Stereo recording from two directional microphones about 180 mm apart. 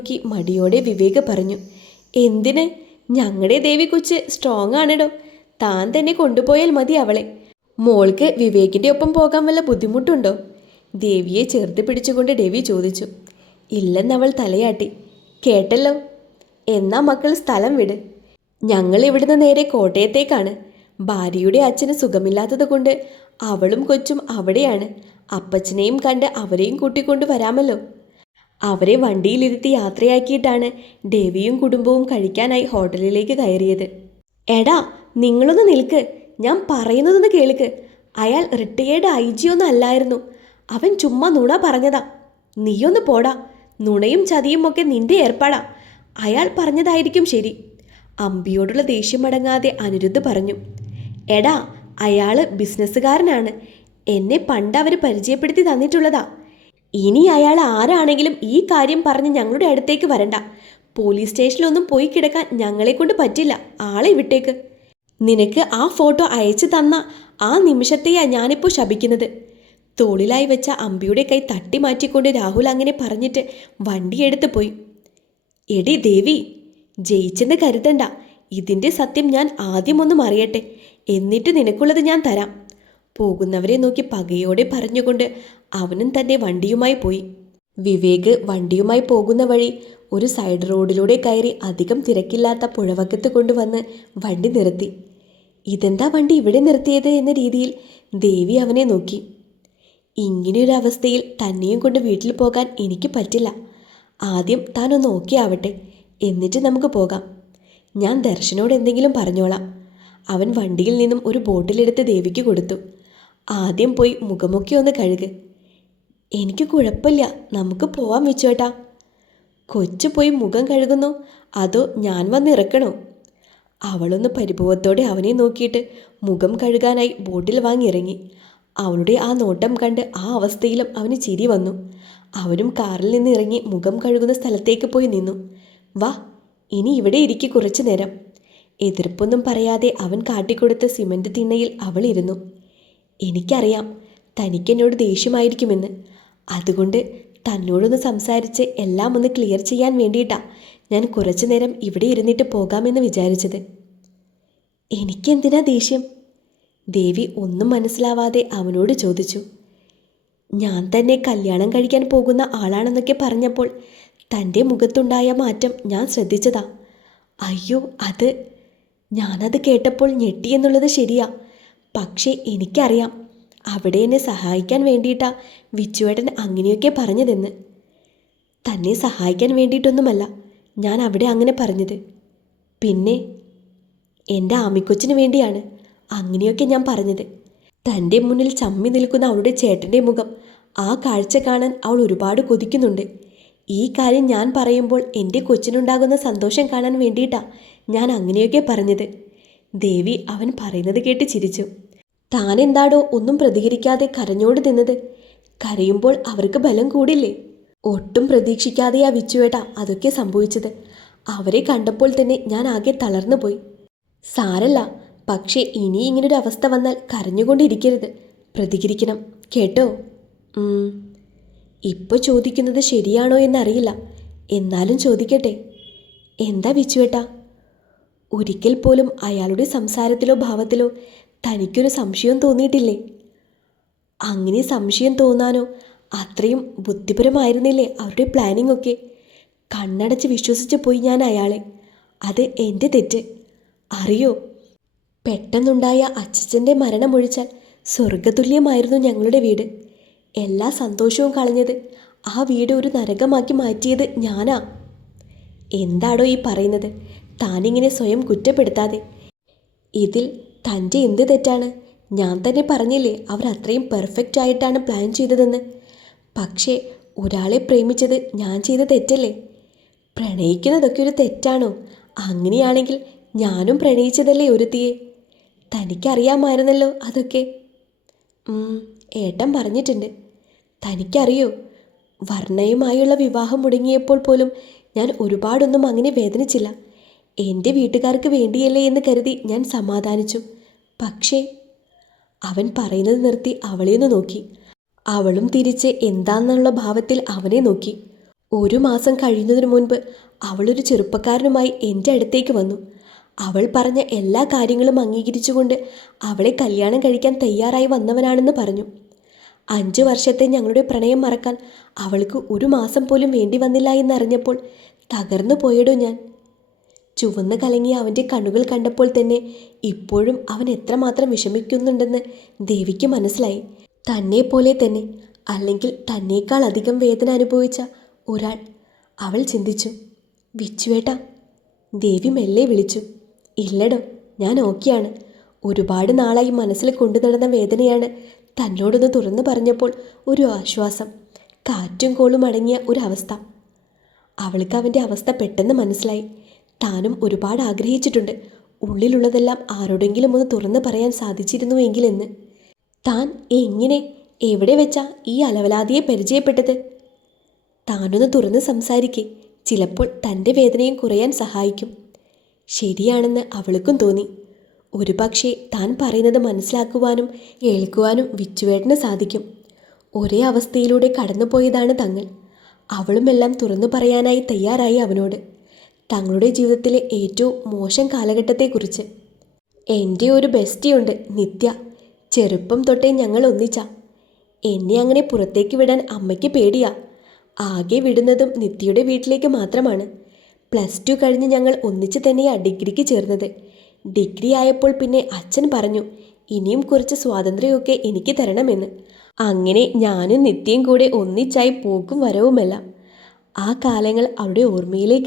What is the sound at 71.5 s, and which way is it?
A woman's voice, 35° left (ahead or behind).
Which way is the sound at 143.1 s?
35° left (ahead or behind).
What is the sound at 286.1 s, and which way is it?
A woman's voice, 25° left (ahead or behind).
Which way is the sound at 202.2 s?
25° left (ahead or behind).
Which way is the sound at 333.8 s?
25° left (ahead or behind).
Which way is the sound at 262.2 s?
25° left (ahead or behind).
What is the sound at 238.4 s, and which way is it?
A woman's voice, 30° left (ahead or behind).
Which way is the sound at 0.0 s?
25° left (ahead or behind).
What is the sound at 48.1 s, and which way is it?
A woman's voice, 45° left (ahead or behind).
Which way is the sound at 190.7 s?
35° left (ahead or behind).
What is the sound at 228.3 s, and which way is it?
A woman's voice, 35° left (ahead or behind).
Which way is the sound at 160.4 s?
35° left (ahead or behind).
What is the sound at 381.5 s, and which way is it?
A woman's voice, 25° left (ahead or behind).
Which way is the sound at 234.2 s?
35° left (ahead or behind).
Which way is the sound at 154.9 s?
30° left (ahead or behind).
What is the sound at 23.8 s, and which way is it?
A woman's voice, 25° left (ahead or behind).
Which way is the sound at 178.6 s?
35° left (ahead or behind).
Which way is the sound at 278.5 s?
20° left (ahead or behind).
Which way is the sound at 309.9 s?
30° left (ahead or behind).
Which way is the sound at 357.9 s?
35° left (ahead or behind).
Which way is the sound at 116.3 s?
30° left (ahead or behind).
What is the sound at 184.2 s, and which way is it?
A woman's voice, 35° left (ahead or behind).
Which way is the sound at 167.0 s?
35° left (ahead or behind).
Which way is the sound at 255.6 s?
25° left (ahead or behind).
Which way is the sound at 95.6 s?
25° left (ahead or behind).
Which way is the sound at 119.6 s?
35° left (ahead or behind).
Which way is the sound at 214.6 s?
25° left (ahead or behind).